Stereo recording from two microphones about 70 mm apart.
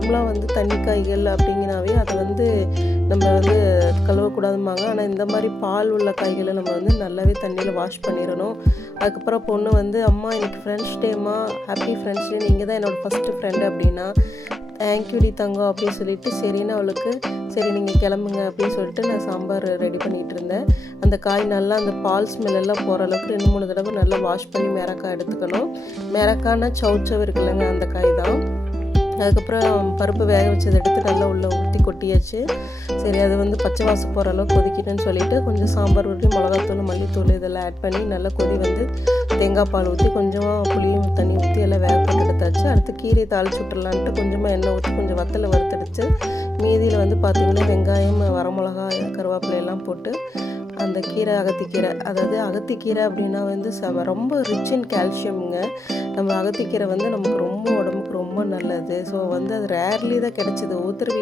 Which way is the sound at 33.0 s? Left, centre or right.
Left.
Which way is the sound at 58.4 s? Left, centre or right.
Left.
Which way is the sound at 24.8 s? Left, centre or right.
Left.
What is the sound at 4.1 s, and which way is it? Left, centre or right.
Speech, left.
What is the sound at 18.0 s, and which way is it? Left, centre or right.
Speech, left.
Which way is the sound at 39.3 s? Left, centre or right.
Left.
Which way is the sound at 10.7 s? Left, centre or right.
Left.